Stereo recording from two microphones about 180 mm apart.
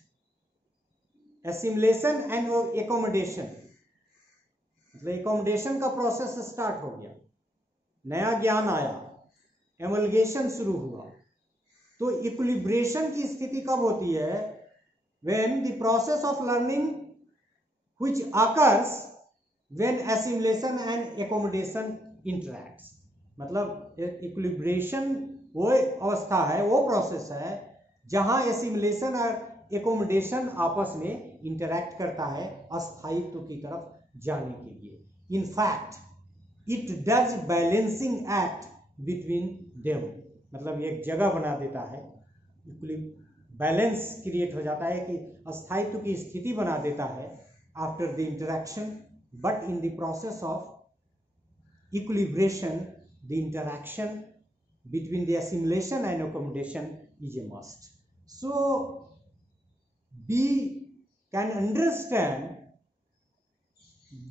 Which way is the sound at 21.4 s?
15° right (ahead or behind).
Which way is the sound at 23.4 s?
20° right (ahead or behind).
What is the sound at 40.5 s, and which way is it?
A man's voice, 15° right (ahead or behind).